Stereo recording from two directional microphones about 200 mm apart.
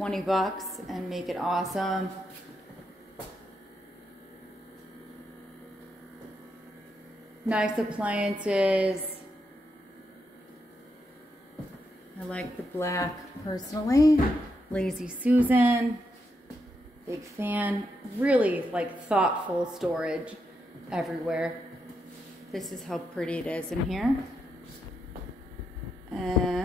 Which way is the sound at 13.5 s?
15° left (ahead or behind).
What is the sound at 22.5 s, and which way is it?
A woman's voice, centre (ahead or behind).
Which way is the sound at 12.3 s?
10° left (ahead or behind).